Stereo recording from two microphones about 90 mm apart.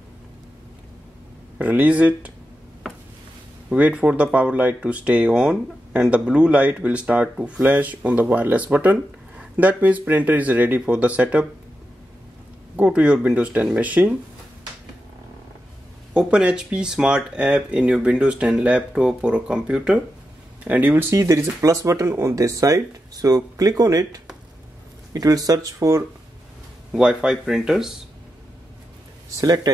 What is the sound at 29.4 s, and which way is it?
Speech, 45° right (ahead or behind).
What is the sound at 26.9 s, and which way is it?
Speech, 10° right (ahead or behind).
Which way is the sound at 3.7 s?
15° right (ahead or behind).